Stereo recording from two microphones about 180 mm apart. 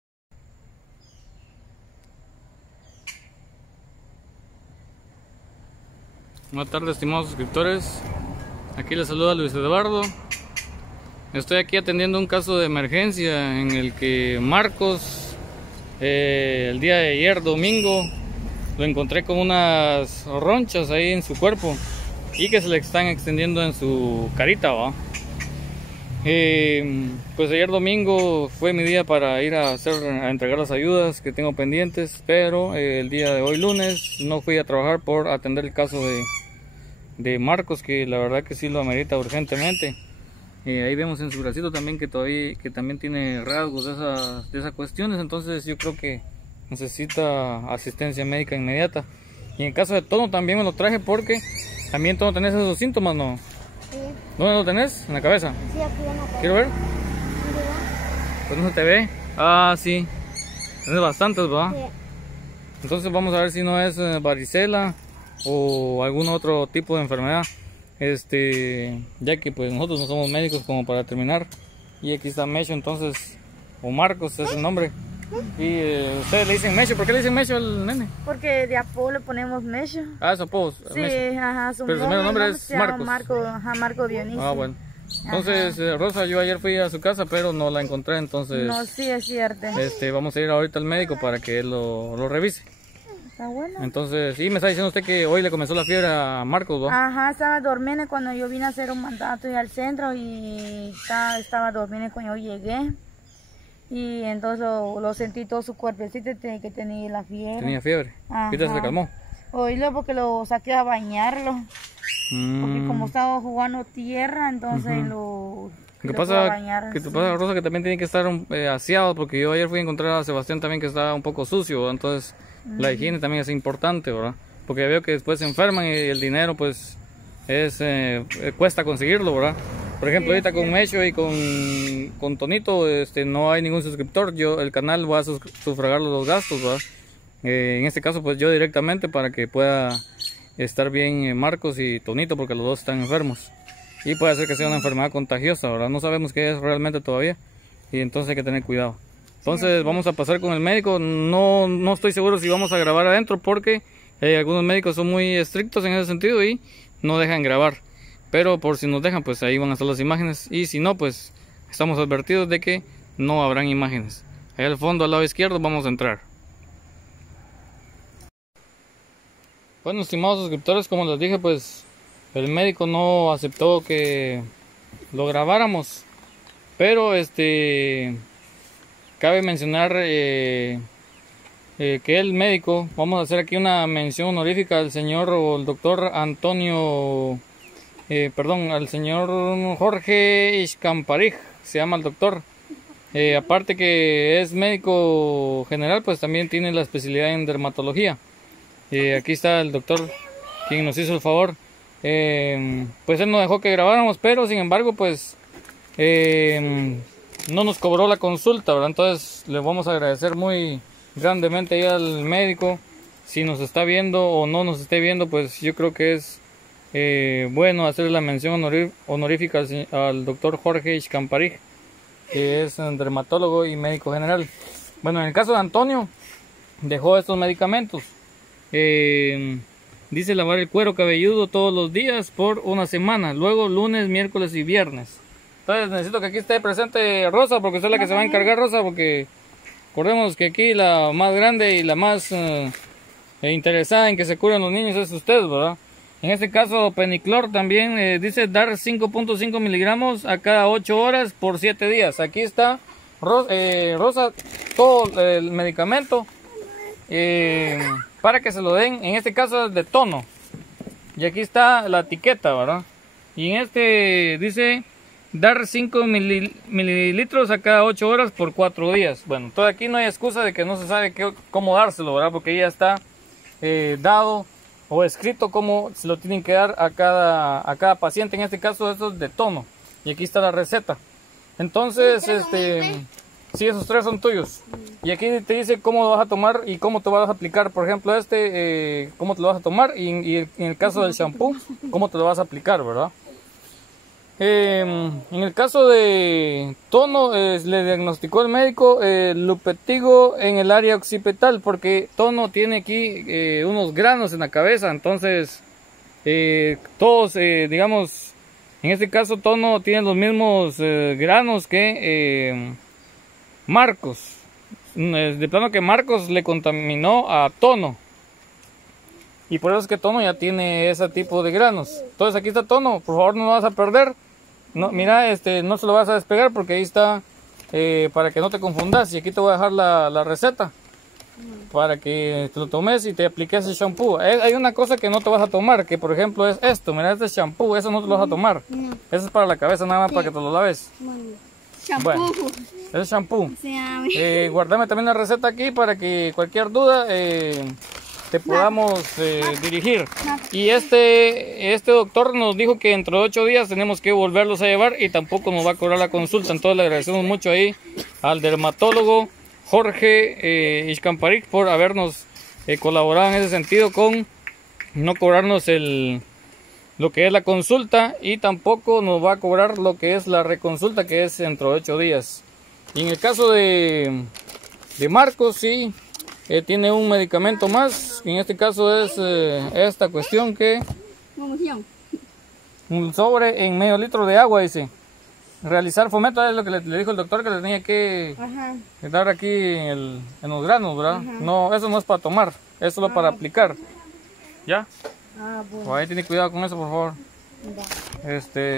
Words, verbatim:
Buenas tardes, estimados suscriptores. Aquí les saluda Luis Eduardo. Estoy aquí atendiendo un caso de emergencia en el que Marcos, eh, el día de ayer, domingo, lo encontré con unas ronchas ahí en su cuerpo y que se le están extendiendo en su carita, ¿va? Eh, pues ayer domingo fue mi día para ir a hacer a entregar las ayudas que tengo pendientes, pero eh, el día de hoy lunes no fui a trabajar por atender el caso de, de Marcos, que la verdad que sí lo amerita urgentemente. Eh, ahí vemos en su bracito también que todavía que también tiene rasgos de esas, de esas cuestiones, entonces yo creo que necesita asistencia médica inmediata. Y en el caso de Tono también me lo traje porque también Tono tenés esos síntomas, ¿no? Sí. ¿Dónde lo tenés? ¿En la cabeza? Sí, aquí en la cabeza. ¿Quiero ver? Sí. Pues no se te ve. Ah, sí. Tienes bastantes, ¿va? Sí. Entonces vamos a ver si no es varicela o algún otro tipo de enfermedad. Este, ya que pues nosotros no somos médicos como para terminar. Y aquí está Mecho, entonces, o Marcos es el nombre. Y eh, ustedes le dicen Mecho. ¿Por qué le dicen Mecho al nene? Porque de apodo le ponemos Mecho. Ah, es apodo. Sí, Mecho. Ajá, su Pero su primer nombre es Marcos. Marco, ajá, Marco Dionisio. Ah, bueno. Entonces, eh, Rosa, yo ayer fui a su casa, pero no la encontré, entonces... No, sí, es cierto. Este, vamos a ir ahorita al médico para que él lo, lo revise. Está bueno. Entonces, sí, me está diciendo usted que hoy le comenzó la fiebre a Marcos, ¿no? Ajá, estaba dormido cuando yo vine a hacer un mandato y al centro y estaba, estaba dormido cuando yo llegué. Y entonces lo, lo sentí todo su cuerpecito que tenía la fiebre. ¿Tenía fiebre? Ajá. ¿Y se le calmó? Oílo porque lo saqué a bañarlo. Mm. Porque como estaba jugando tierra, entonces uh-huh. lo... ¿Qué lo pasa, bañar, ¿qué te sí. pasa, Rosa? Que también tiene que estar eh, aseado, porque yo ayer fui a encontrar a Sebastián también que estaba un poco sucio, entonces uh-huh. la higiene también es importante, ¿verdad? Porque veo que después se enferman y el dinero pues es eh, cuesta conseguirlo, ¿verdad? Por ejemplo, sí, ahorita sí. con Mecho y con, con Tonito este, no hay ningún suscriptor. Yo el canal va a sufragar los gastos, ¿verdad? Eh, en este caso pues yo directamente para que pueda estar bien eh, Marcos y Tonito, porque los dos están enfermos. Y puede ser que sea una enfermedad contagiosa, ¿verdad? No sabemos qué es realmente todavía y entonces hay que tener cuidado. Entonces sí, vamos a pasar con el médico. No, no estoy seguro si vamos a grabar adentro porque eh, algunos médicos son muy estrictos en ese sentido y no dejan grabar. Pero por si nos dejan, pues ahí van a estar las imágenes. Y si no, pues estamos advertidos de que no habrán imágenes. Ahí al fondo, al lado izquierdo, vamos a entrar. Bueno, estimados suscriptores, como les dije, pues el médico no aceptó que lo grabáramos. Pero este cabe mencionar eh, eh, que el médico, vamos a hacer aquí una mención honorífica al señor o el doctor Antonio... Eh, perdón, al señor Jorge Iscamparij, se llama el doctor. Eh, aparte que es médico general, pues también tiene la especialidad en dermatología. Eh, aquí está el doctor, quien nos hizo el favor. Eh, pues él nos dejó que grabáramos, pero sin embargo, pues eh, no nos cobró la consulta, ¿verdad? Entonces le vamos a agradecer muy grandemente ahí al médico. Si nos está viendo o no nos esté viendo, pues yo creo que es Eh, bueno, hacer la mención honorífica al, al doctor Jorge Ixcamparij, que es un dermatólogo y médico general. Bueno, en el caso de Antonio, dejó estos medicamentos. Eh, dice lavar el cuero cabelludo todos los días por una semana, luego lunes, miércoles y viernes. Entonces necesito que aquí esté presente Rosa, porque usted es la que se va a encargar, Rosa, porque recordemos que aquí la más grande y la más uh, interesada en que se curen los niños es usted, ¿verdad? En este caso, Peniclor también eh, dice dar cinco punto cinco miligramos a cada ocho horas por siete días. Aquí está, Rosa, eh, Rosa todo el medicamento eh, para que se lo den. En este caso es de tono. Y aquí está la etiqueta, ¿verdad? Y en este dice dar cinco mililitros a cada ocho horas por cuatro días. Bueno, todo aquí no hay excusa de que no se sabe qué, cómo dárselo, ¿verdad? Porque ya está eh, dado o escrito cómo se lo tienen que dar a cada, a cada paciente. En este caso esto es de tono. Y aquí está la receta. Entonces, este, sí, esos tres son tuyos. Y aquí te dice cómo lo vas a tomar y cómo te vas a aplicar. Por ejemplo, este, eh, cómo te lo vas a tomar. Y, y en el caso del shampoo, cómo te lo vas a aplicar, ¿verdad? Eh, en el caso de tono, eh, le diagnosticó el médico eh, lupetigo en el área occipital, porque tono tiene aquí eh, unos granos en la cabeza. Entonces eh, todos, eh, digamos, en este caso tono tiene los mismos eh, granos que eh, Marcos. De plano que Marcos le contaminó a tono, y por eso es que tono ya tiene ese tipo de granos. Entonces aquí está tono, por favor no lo vas a perder. No, mira, este, no se lo vas a despegar porque ahí está, eh, para que no te confundas. Y aquí te voy a dejar la, la receta para que te lo tomes y te apliques el shampoo. Hay, hay una cosa que no te vas a tomar, que por ejemplo es esto. Mira, este shampoo, eso no te lo vas a tomar. Eso es para la cabeza nada más, para que te lo laves. Bueno, es shampoo. Eh, guardame también la receta aquí para que cualquier duda eh, te podamos eh, dirigir. Y este este doctor nos dijo que dentro de ocho días tenemos que volverlos a llevar y tampoco nos va a cobrar la consulta. Entonces le agradecemos mucho ahí al dermatólogo Jorge eh, Ixcamparij por habernos eh, colaborado en ese sentido con no cobrarnos el lo que es la consulta, y tampoco nos va a cobrar lo que es la reconsulta, que es dentro de ocho días. Y en el caso de, de Marcos, sí, eh, tiene un medicamento más. En este caso es eh, esta cuestión que un sobre en medio litro de agua, dice. Realizar fomento, es lo que le, le dijo el doctor, que le tenía que, que dar aquí en, el, en los granos, ¿verdad? Ajá. No, eso no es para tomar, es solo ah, para aplicar. ¿Ya? Ah, bueno. Ahí tiene cuidado con eso, por favor. Va. Este...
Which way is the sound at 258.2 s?
15° left (ahead or behind).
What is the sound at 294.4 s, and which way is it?
Speech, 25° right (ahead or behind).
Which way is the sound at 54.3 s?
20° left (ahead or behind).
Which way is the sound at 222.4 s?
20° left (ahead or behind).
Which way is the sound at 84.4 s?
20° left (ahead or behind).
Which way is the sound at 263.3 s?
5° right (ahead or behind).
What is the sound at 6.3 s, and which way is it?
Speech, 5° right (ahead or behind).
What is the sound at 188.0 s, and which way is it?
Speech, 5° left (ahead or behind).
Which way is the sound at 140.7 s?
15° left (ahead or behind).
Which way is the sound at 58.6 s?
15° left (ahead or behind).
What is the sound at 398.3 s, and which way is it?
Speech, 15° left (ahead or behind).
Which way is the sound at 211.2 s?
15° left (ahead or behind).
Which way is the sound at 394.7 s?
Centre (ahead or behind).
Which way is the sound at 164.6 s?
Centre (ahead or behind).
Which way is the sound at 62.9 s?
15° left (ahead or behind).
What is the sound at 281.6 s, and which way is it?
Speech, 15° right (ahead or behind).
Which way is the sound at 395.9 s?
20° left (ahead or behind).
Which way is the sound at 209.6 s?
15° left (ahead or behind).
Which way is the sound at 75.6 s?
30° left (ahead or behind).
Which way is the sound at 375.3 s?
20° right (ahead or behind).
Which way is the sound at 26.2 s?
Centre (ahead or behind).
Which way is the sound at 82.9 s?
5° left (ahead or behind).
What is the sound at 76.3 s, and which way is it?
Speech, 15° left (ahead or behind).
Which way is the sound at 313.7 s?
10° right (ahead or behind).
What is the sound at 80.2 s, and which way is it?
Speech, 20° left (ahead or behind).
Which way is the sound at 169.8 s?
Centre (ahead or behind).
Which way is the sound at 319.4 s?
10° right (ahead or behind).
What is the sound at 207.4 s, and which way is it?
Speech, 5° left (ahead or behind).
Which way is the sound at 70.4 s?
30° left (ahead or behind).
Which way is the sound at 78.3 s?
Centre (ahead or behind).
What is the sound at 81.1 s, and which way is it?
Speech, 5° left (ahead or behind).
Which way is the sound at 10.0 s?
20° left (ahead or behind).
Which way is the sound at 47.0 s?
15° left (ahead or behind).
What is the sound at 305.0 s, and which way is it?
Speech, 10° right (ahead or behind).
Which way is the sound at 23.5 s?
Centre (ahead or behind).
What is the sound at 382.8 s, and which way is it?
Speech, 20° right (ahead or behind).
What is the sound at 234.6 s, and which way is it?
Speech, 10° left (ahead or behind).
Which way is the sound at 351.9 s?
Centre (ahead or behind).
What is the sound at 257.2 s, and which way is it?
Speech, 10° left (ahead or behind).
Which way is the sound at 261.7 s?
5° left (ahead or behind).